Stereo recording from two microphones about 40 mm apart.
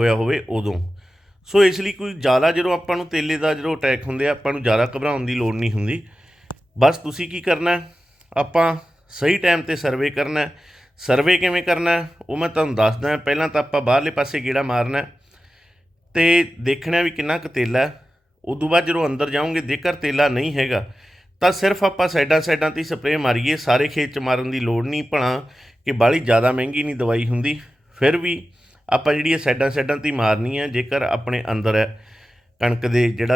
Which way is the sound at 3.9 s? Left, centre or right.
Right.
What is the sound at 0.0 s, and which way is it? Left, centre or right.
Speech, centre.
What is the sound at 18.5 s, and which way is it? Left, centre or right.
Speech, right.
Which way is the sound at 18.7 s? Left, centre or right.
Right.